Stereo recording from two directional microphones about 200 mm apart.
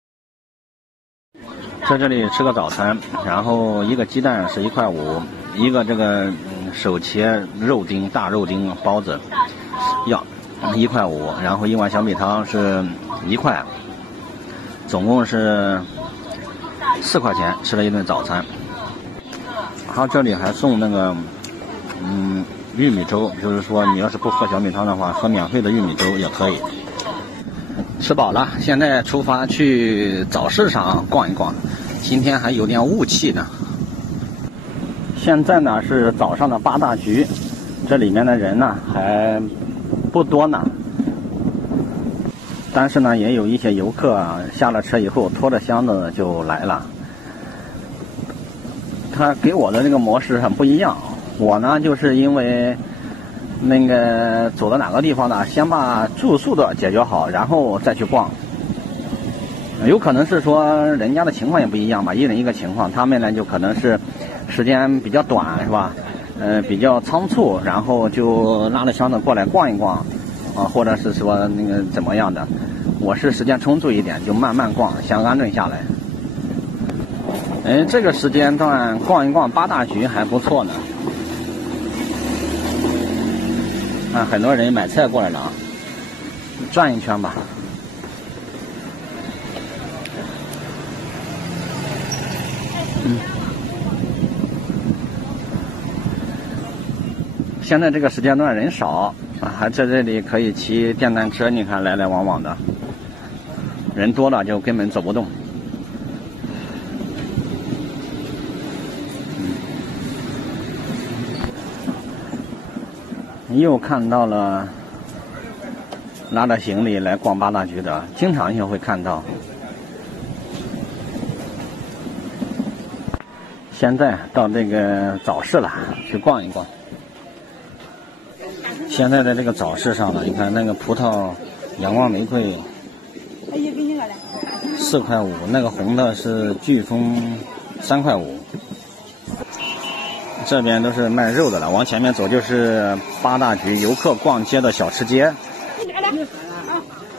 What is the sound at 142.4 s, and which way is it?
Speech, centre (ahead or behind).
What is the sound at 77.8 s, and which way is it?
Speech, 15° left (ahead or behind).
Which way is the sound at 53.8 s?
10° left (ahead or behind).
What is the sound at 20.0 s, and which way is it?
Speech, 15° left (ahead or behind).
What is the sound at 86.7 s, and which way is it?
Speech, 5° left (ahead or behind).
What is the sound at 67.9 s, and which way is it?
Speech, 15° left (ahead or behind).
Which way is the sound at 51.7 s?
10° left (ahead or behind).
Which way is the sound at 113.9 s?
Centre (ahead or behind).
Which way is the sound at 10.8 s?
15° left (ahead or behind).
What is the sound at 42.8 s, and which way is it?
Speech, 5° right (ahead or behind).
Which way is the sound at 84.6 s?
20° right (ahead or behind).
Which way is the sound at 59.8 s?
5° right (ahead or behind).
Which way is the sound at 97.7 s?
Centre (ahead or behind).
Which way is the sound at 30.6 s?
15° left (ahead or behind).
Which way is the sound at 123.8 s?
5° left (ahead or behind).